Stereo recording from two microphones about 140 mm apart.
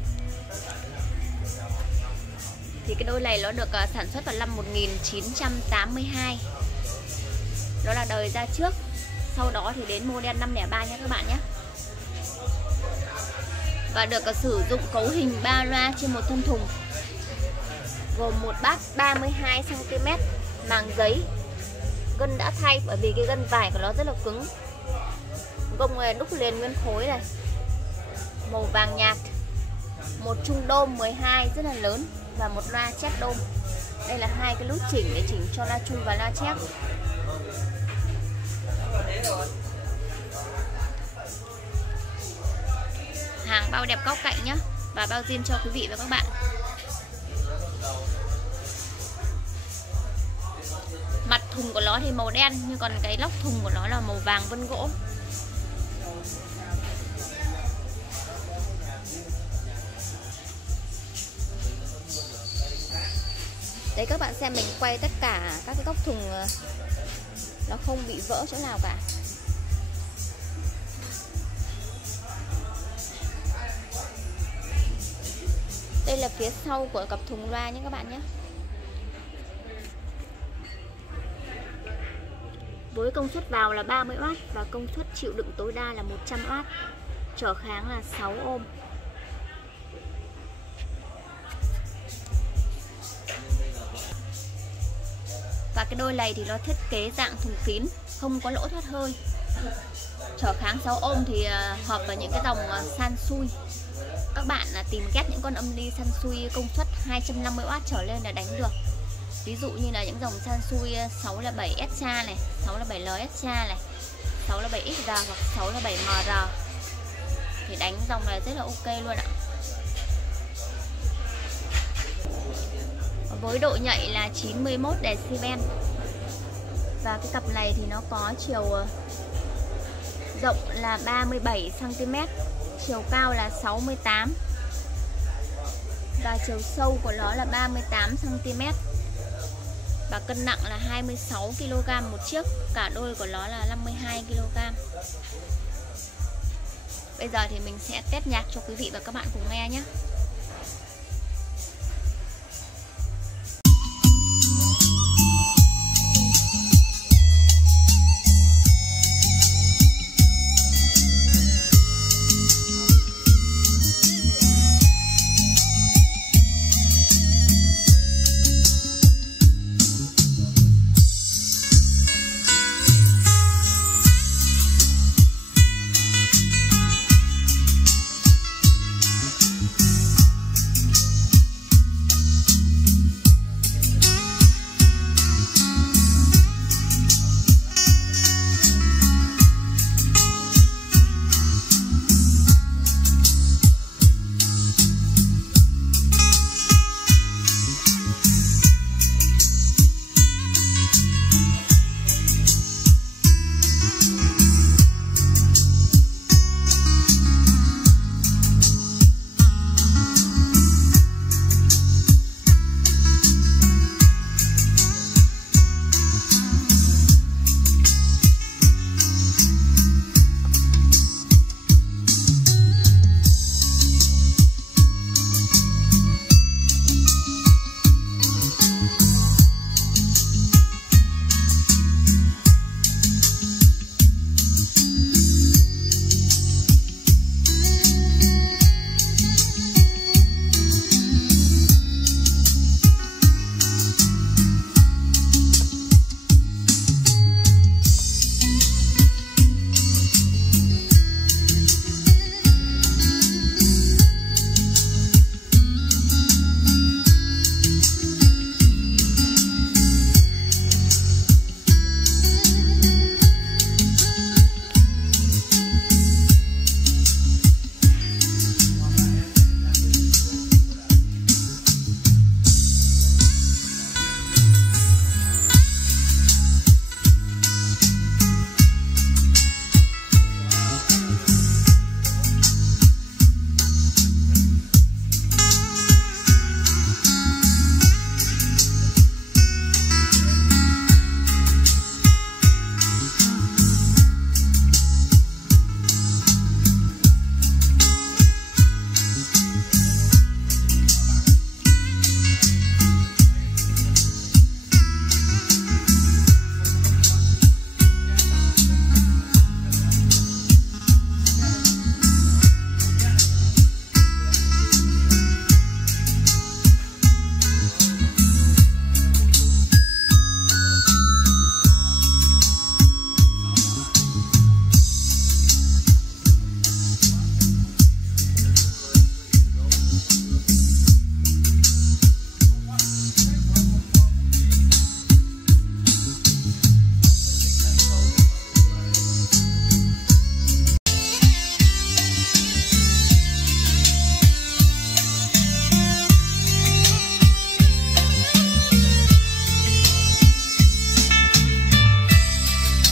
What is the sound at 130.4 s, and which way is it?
A woman's voice, 25° left (ahead or behind).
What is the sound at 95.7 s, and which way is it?
A woman's voice, 10° right (ahead or behind).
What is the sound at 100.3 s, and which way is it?
Speech, 5° right (ahead or behind).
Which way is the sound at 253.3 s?
25° right (ahead or behind).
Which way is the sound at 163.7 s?
20° right (ahead or behind).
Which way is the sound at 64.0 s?
20° left (ahead or behind).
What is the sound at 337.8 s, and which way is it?
Music, 5° right (ahead or behind).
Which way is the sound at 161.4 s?
20° right (ahead or behind).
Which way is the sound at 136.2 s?
20° left (ahead or behind).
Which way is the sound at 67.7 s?
25° left (ahead or behind).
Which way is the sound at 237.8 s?
20° right (ahead or behind).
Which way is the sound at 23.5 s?
10° right (ahead or behind).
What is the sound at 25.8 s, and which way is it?
Speech, 15° right (ahead or behind).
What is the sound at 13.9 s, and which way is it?
Speech, 5° right (ahead or behind).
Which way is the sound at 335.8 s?
10° right (ahead or behind).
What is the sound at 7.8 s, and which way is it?
Speech, 5° right (ahead or behind).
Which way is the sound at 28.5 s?
15° right (ahead or behind).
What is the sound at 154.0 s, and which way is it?
Music, centre (ahead or behind).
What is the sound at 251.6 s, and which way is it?
Music, 5° left (ahead or behind).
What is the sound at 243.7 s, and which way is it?
Music, centre (ahead or behind).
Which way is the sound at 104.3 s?
5° right (ahead or behind).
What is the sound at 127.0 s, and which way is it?
A woman's voice, 20° left (ahead or behind).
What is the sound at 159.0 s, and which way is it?
Music, 25° right (ahead or behind).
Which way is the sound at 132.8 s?
20° left (ahead or behind).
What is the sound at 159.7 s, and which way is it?
Music, centre (ahead or behind).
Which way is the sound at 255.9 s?
Centre (ahead or behind).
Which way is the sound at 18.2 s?
15° right (ahead or behind).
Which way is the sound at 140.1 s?
Centre (ahead or behind).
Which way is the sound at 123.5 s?
5° right (ahead or behind).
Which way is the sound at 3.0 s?
10° right (ahead or behind).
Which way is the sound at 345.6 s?
15° right (ahead or behind).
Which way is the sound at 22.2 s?
10° right (ahead or behind).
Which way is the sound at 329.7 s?
5° left (ahead or behind).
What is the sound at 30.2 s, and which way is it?
A child's voice, 20° right (ahead or behind).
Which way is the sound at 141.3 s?
Centre (ahead or behind).